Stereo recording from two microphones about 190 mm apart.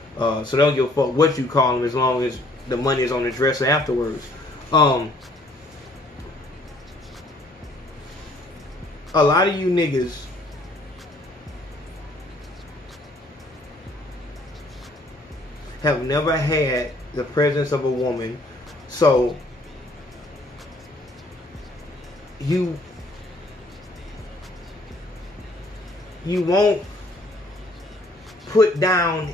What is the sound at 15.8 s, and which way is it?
A man's voice, 20° left (ahead or behind).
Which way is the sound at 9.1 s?
25° left (ahead or behind).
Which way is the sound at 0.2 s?
25° left (ahead or behind).